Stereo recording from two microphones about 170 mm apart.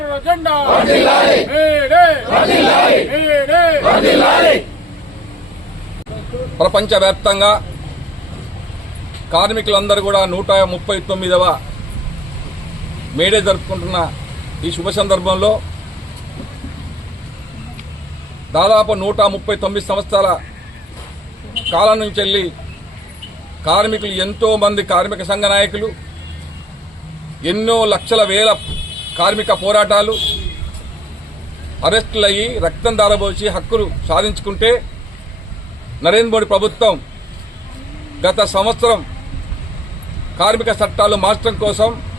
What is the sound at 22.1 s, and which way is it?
A man's voice, 35° right (ahead or behind).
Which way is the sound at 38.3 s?
5° right (ahead or behind).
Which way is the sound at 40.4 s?
35° right (ahead or behind).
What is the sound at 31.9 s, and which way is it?
A man's voice, 35° right (ahead or behind).